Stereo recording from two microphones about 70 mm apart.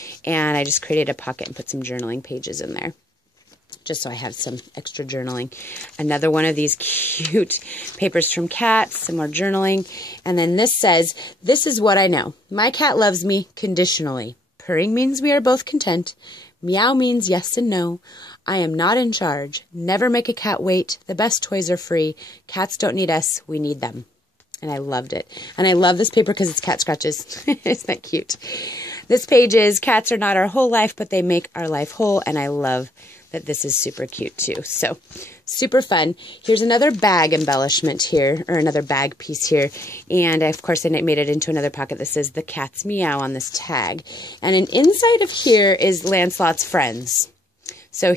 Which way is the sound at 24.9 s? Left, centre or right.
Left.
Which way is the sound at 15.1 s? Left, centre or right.
Left.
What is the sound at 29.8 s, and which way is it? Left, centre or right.
A woman's voice, left.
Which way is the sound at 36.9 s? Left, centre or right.
Left.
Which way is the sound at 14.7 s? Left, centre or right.
Left.